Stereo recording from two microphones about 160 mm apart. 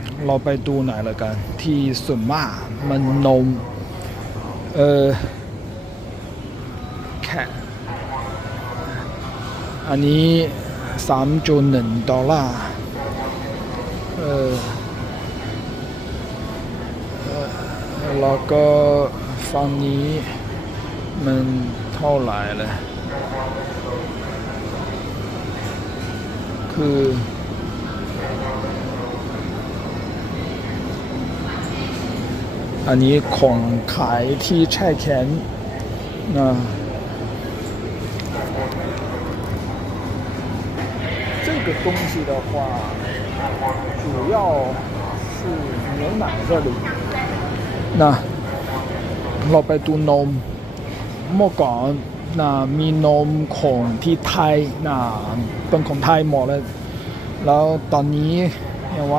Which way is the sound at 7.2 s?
Centre (ahead or behind).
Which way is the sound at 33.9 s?
25° left (ahead or behind).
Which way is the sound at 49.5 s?
10° right (ahead or behind).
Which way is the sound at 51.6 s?
15° right (ahead or behind).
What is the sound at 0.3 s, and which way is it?
Speech, centre (ahead or behind).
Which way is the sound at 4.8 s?
5° left (ahead or behind).